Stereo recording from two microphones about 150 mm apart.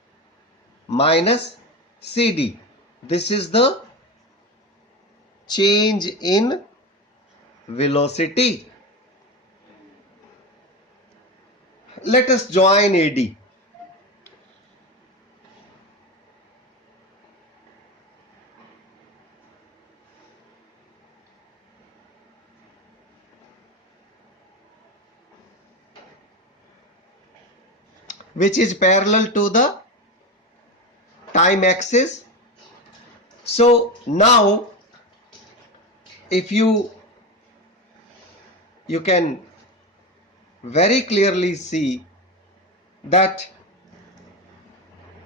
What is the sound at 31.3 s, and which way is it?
Speech, 50° left (ahead or behind).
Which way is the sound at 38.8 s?
45° left (ahead or behind).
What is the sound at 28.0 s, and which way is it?
Speech, 55° left (ahead or behind).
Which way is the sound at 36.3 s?
50° left (ahead or behind).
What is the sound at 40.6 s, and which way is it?
Speech, 45° left (ahead or behind).